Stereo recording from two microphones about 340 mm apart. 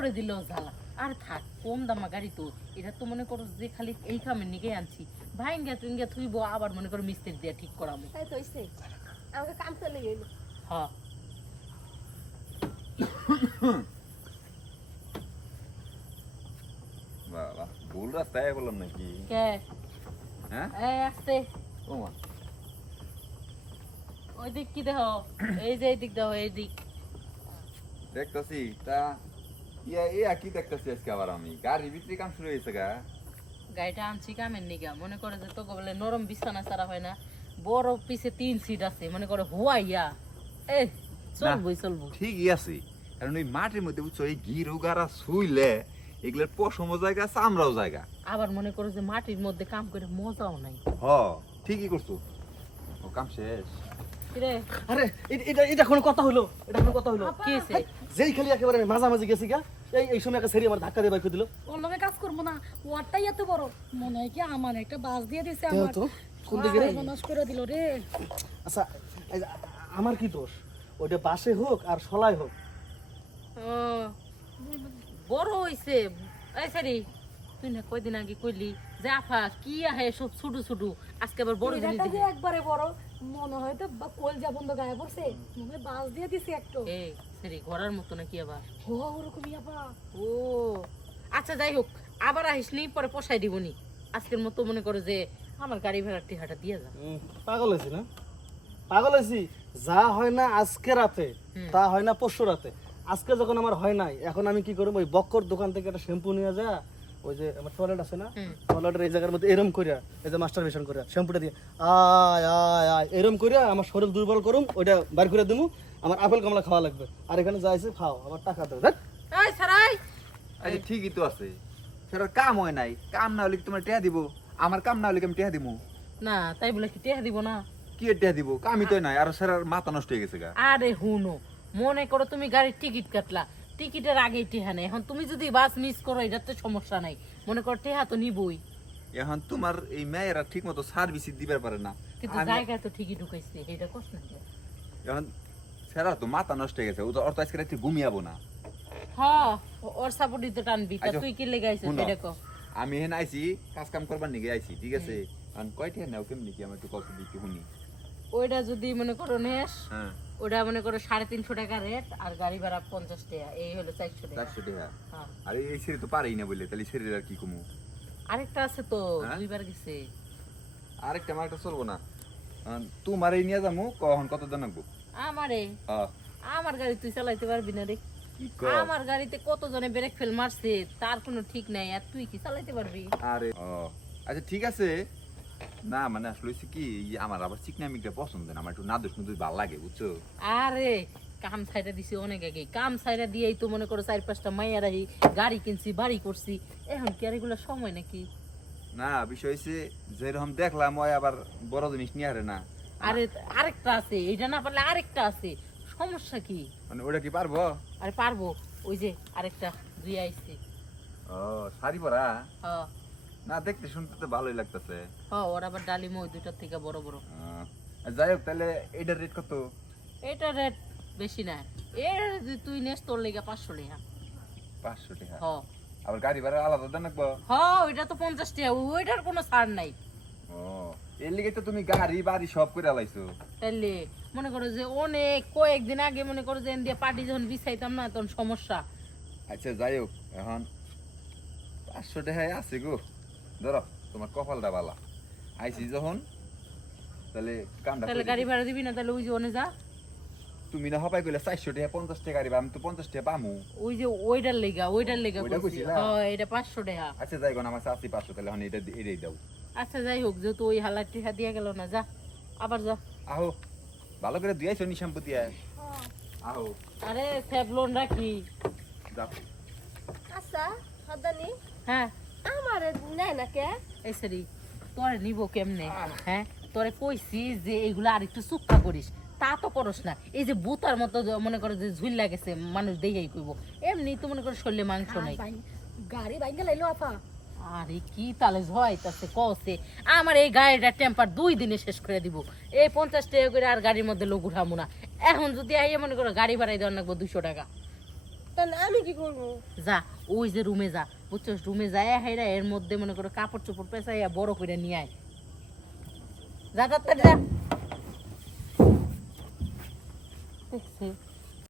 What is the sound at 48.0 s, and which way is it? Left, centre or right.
Speech, centre.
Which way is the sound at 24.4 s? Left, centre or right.
Centre.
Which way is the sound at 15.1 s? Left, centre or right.
Centre.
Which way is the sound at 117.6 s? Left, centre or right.
Centre.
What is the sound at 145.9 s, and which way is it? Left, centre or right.
Speech, centre.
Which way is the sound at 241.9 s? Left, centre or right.
Centre.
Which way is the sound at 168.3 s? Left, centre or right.
Centre.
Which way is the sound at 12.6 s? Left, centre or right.
Centre.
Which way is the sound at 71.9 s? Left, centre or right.
Centre.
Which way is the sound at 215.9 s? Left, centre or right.
Centre.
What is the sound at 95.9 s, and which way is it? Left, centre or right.
A man's voice, centre.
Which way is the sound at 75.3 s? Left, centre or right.
Centre.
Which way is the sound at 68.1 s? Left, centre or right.
Centre.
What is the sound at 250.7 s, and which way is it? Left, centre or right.
Speech, centre.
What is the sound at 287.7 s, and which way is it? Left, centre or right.
Speech, centre.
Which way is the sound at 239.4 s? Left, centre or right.
Centre.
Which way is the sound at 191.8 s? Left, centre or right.
Centre.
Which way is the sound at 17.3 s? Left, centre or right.
Centre.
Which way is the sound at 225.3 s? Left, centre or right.
Centre.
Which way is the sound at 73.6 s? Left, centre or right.
Centre.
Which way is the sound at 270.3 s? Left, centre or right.
Centre.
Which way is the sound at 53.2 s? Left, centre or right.
Centre.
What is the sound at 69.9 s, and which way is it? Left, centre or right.
Speech, centre.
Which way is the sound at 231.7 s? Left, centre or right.
Centre.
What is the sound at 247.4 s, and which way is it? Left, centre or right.
Speech, centre.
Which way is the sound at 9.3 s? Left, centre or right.
Centre.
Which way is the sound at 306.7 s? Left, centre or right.
Centre.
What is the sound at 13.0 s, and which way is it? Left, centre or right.
Cough, centre.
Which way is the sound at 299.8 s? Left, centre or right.
Centre.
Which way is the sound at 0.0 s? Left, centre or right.
Centre.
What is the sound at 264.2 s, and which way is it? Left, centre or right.
Speech, centre.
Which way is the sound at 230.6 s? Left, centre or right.
Centre.